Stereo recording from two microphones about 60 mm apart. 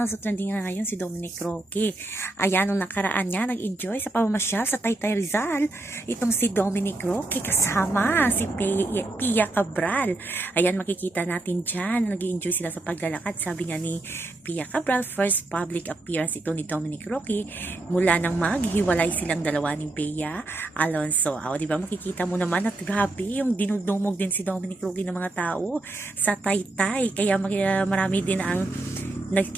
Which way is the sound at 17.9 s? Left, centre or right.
Left.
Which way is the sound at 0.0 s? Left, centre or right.
Left.